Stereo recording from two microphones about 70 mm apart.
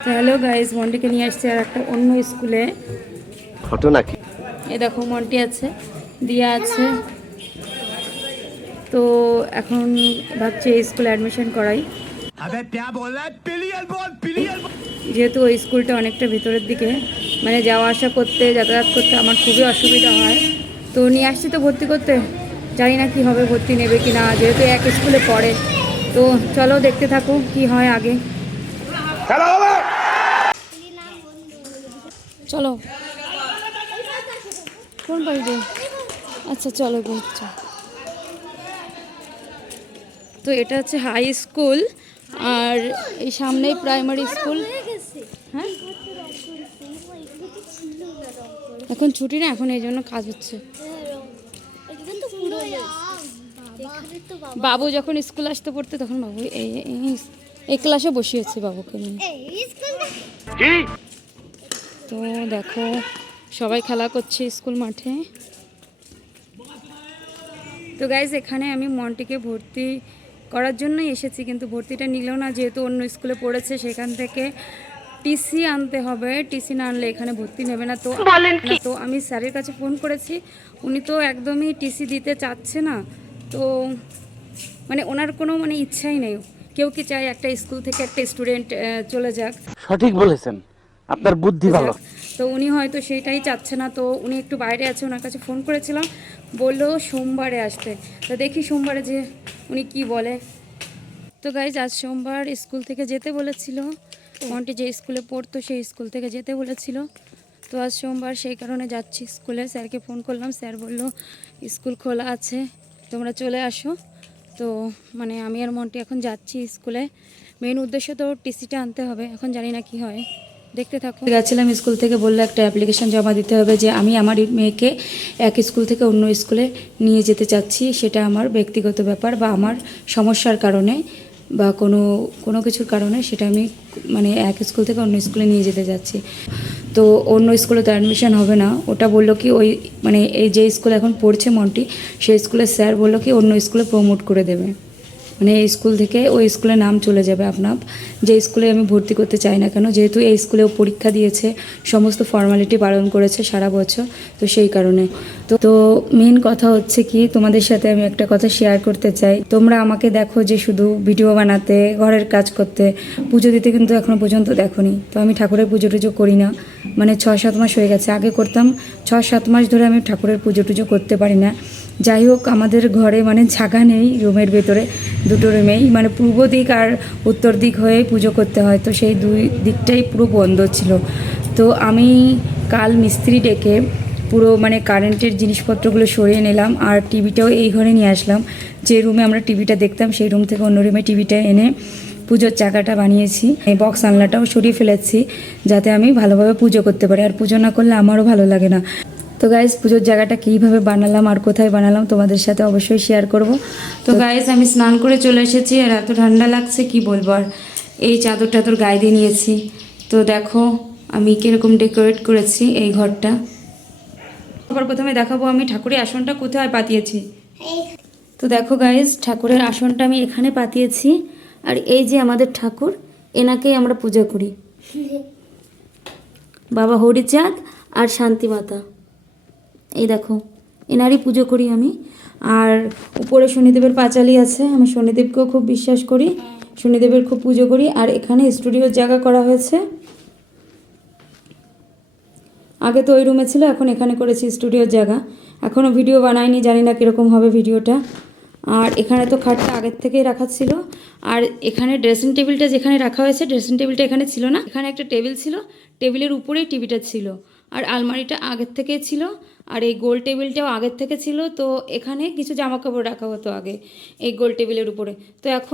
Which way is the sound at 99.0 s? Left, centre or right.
Right.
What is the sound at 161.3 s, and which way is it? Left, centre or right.
Speech, right.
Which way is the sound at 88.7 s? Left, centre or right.
Centre.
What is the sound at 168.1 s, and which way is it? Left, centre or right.
Speech, right.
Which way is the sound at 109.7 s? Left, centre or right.
Centre.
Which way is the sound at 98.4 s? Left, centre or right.
Right.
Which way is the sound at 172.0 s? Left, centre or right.
Right.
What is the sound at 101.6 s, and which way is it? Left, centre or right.
Speech, right.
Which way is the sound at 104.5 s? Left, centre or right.
Centre.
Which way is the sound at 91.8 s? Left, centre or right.
Centre.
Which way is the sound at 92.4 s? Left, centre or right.
Right.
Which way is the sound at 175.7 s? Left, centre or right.
Right.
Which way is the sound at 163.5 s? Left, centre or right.
Right.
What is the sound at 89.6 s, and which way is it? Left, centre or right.
Speech, centre.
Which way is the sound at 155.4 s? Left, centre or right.
Right.